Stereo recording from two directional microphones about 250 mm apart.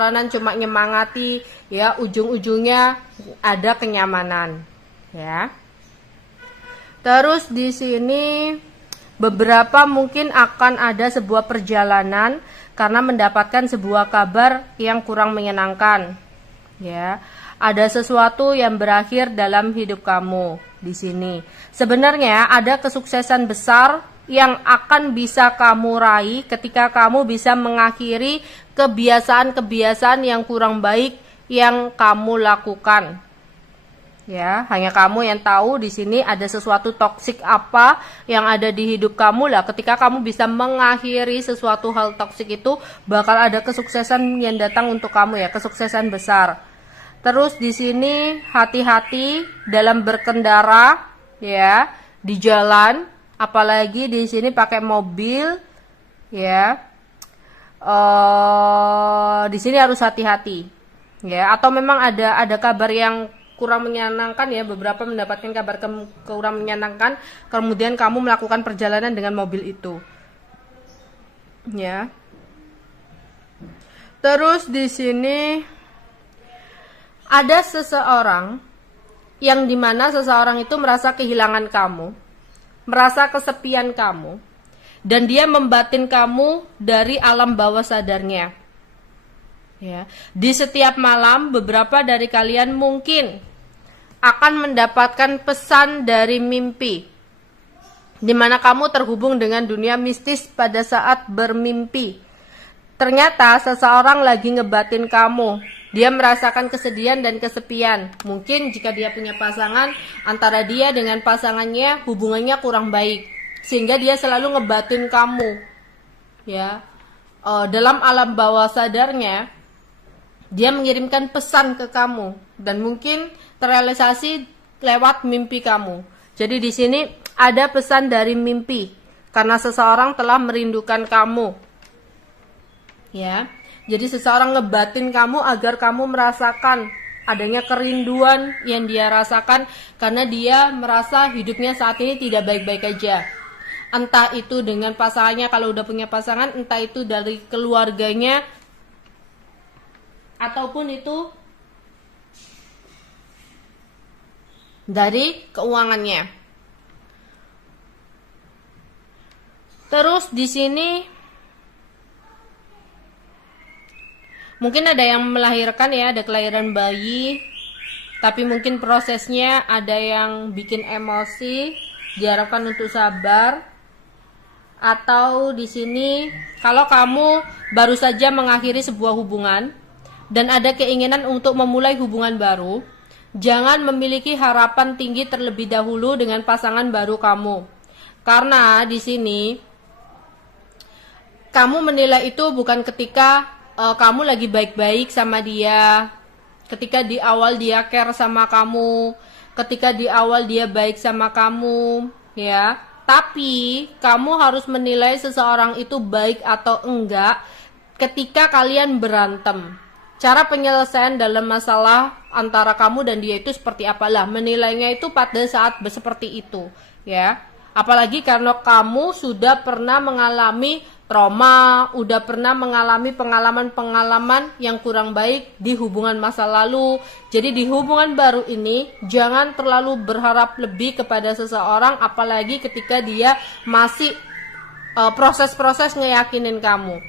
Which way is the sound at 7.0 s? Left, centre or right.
Centre.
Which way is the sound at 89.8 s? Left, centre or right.
Left.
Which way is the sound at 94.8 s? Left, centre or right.
Centre.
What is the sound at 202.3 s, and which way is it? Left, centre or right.
A woman's voice, centre.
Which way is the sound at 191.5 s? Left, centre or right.
Centre.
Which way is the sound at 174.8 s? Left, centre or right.
Centre.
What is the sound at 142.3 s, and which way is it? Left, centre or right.
A woman's voice, centre.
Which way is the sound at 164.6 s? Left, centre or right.
Left.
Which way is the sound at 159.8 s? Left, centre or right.
Left.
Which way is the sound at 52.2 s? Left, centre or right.
Centre.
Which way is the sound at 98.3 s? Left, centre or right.
Centre.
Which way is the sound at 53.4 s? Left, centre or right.
Centre.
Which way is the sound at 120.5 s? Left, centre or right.
Centre.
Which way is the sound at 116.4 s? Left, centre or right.
Centre.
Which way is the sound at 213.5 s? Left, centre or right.
Left.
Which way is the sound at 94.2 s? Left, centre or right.
Centre.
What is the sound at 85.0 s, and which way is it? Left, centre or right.
A woman's voice, left.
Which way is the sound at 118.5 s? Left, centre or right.
Centre.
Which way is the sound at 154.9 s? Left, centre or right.
Centre.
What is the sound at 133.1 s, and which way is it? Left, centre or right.
A woman's voice, left.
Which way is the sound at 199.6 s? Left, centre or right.
Centre.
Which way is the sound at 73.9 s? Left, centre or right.
Centre.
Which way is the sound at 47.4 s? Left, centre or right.
Centre.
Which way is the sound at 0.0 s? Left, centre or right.
Centre.